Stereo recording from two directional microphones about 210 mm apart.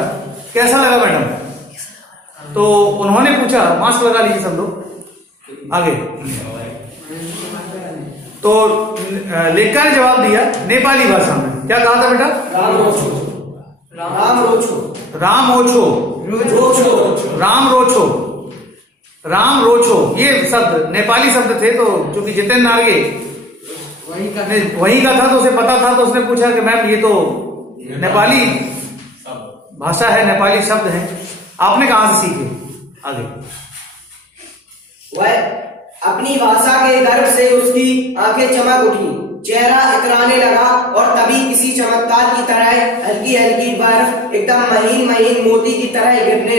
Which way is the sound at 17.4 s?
10° right (ahead or behind).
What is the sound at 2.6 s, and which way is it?
A man's voice, 10° right (ahead or behind).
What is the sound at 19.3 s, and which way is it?
A man's voice, 10° right (ahead or behind).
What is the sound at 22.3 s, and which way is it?
A man's voice, 10° right (ahead or behind).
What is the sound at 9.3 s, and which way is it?
A man's voice, 10° right (ahead or behind).